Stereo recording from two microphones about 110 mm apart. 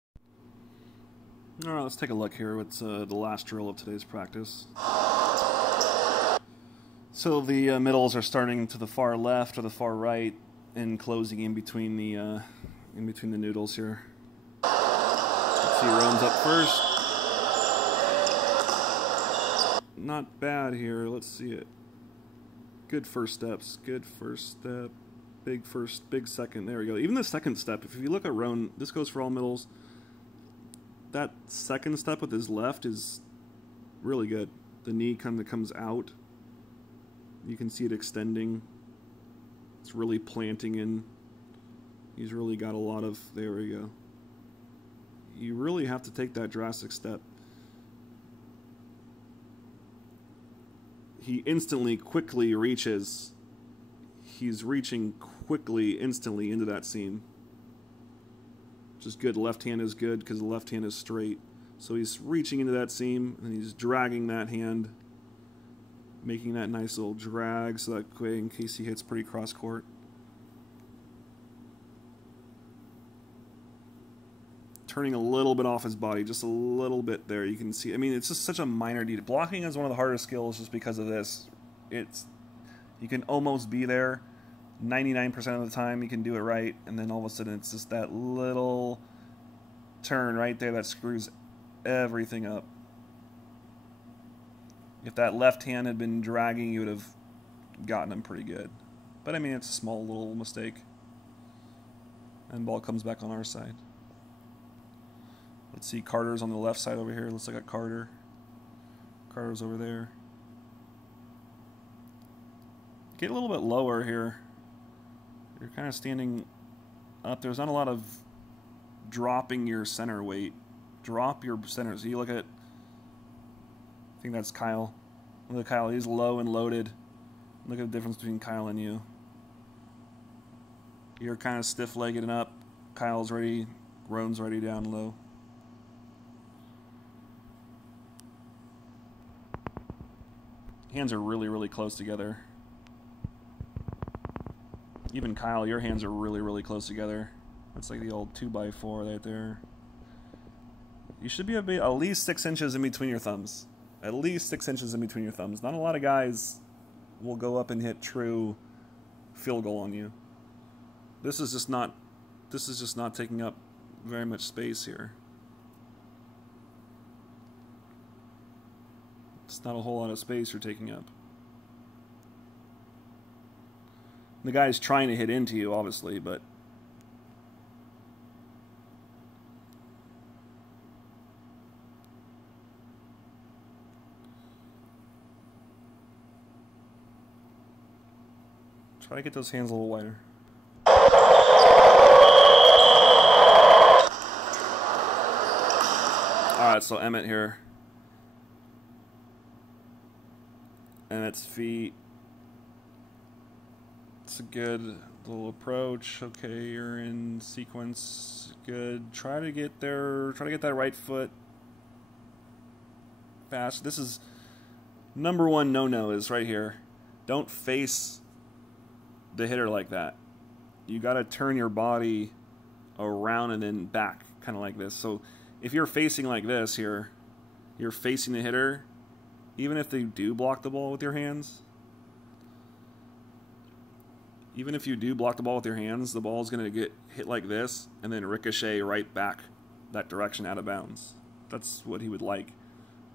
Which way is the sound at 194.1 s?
90° right.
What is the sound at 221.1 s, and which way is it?
Speech, 15° left (ahead or behind).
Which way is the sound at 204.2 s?
10° left (ahead or behind).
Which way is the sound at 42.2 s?
10° left (ahead or behind).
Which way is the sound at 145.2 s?
15° left (ahead or behind).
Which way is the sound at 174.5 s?
20° left (ahead or behind).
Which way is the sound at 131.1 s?
5° left (ahead or behind).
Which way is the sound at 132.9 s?
5° left (ahead or behind).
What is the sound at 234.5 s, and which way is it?
Speech, 5° left (ahead or behind).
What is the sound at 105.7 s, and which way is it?
Speech, 5° left (ahead or behind).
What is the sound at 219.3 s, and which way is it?
Speech, 10° left (ahead or behind).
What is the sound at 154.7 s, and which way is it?
Speech, 25° right (ahead or behind).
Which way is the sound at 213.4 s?
15° left (ahead or behind).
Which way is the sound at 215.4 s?
15° left (ahead or behind).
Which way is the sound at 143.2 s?
Centre (ahead or behind).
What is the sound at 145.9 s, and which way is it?
Speech, 5° left (ahead or behind).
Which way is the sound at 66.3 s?
15° left (ahead or behind).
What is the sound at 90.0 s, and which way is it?
Speech, 5° left (ahead or behind).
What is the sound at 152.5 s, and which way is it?
Speech, 5° left (ahead or behind).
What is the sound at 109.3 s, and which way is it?
Speech, 5° left (ahead or behind).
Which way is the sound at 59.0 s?
10° left (ahead or behind).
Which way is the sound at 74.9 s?
5° left (ahead or behind).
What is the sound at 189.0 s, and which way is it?
Speech, 15° left (ahead or behind).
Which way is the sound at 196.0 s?
90° right.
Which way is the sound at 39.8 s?
10° left (ahead or behind).